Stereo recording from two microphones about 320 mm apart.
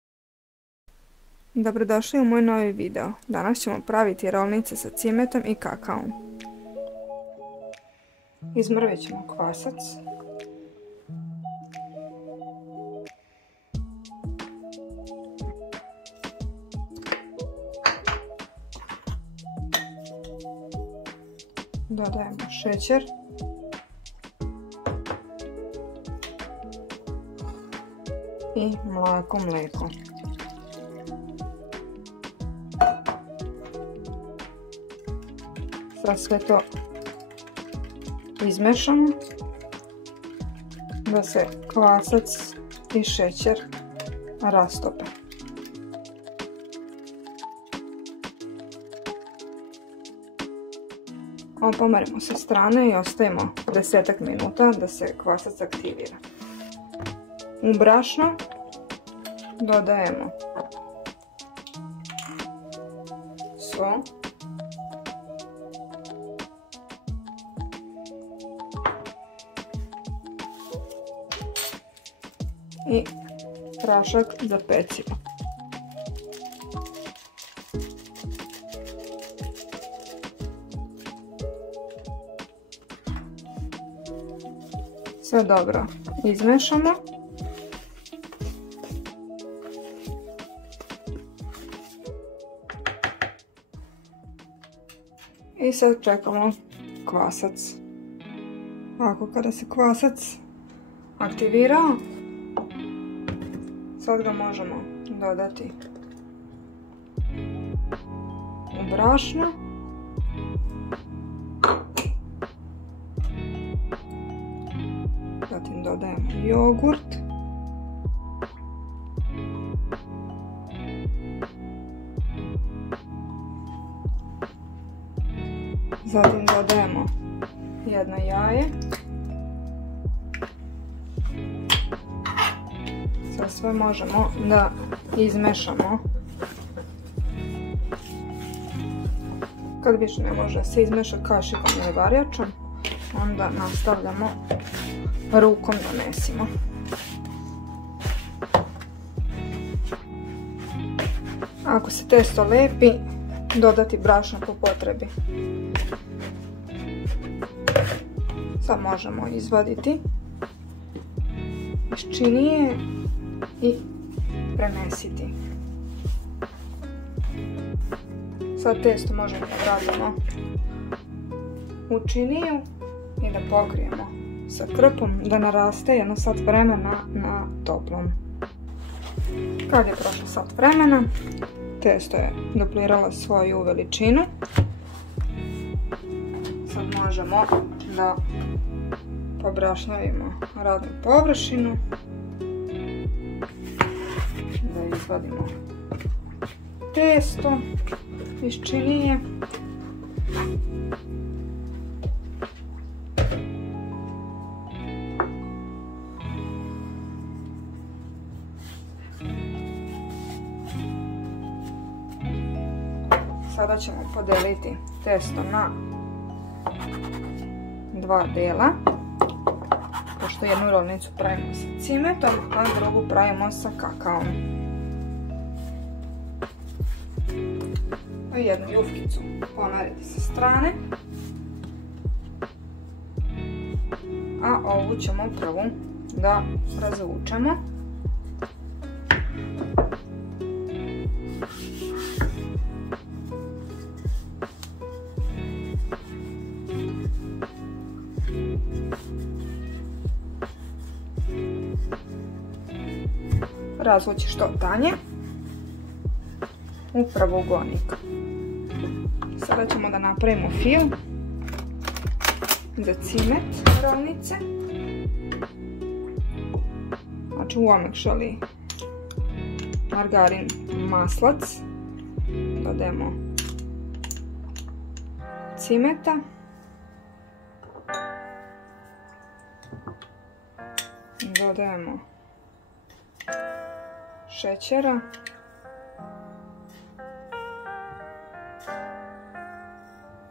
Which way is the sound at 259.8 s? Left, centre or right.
Left.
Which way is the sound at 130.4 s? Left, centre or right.
Centre.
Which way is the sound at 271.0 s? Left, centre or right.
Left.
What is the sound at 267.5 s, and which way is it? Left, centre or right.
Speech, left.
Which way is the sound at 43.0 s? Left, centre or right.
Centre.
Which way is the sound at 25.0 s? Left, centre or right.
Centre.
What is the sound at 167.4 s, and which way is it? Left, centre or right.
Music, centre.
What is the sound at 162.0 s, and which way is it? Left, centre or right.
Speech, centre.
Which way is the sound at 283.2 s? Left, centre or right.
Centre.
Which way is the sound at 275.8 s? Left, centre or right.
Left.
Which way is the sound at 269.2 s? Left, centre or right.
Centre.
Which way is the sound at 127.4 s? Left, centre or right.
Centre.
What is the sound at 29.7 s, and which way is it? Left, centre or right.
Music, centre.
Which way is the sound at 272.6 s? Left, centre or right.
Left.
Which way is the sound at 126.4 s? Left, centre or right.
Left.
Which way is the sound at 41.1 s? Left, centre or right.
Centre.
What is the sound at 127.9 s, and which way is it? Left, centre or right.
Music, centre.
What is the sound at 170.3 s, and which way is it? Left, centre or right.
Music, centre.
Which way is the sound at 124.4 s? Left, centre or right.
Centre.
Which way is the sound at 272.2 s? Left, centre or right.
Centre.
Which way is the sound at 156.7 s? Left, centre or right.
Centre.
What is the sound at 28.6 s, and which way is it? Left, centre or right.
Speech, left.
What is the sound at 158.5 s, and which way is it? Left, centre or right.
Speech, centre.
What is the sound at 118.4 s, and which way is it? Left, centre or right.
Music, centre.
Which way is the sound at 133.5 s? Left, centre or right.
Centre.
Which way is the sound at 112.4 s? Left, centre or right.
Centre.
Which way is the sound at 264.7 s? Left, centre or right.
Centre.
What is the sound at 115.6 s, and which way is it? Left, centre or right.
Music, left.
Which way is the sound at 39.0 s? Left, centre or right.
Centre.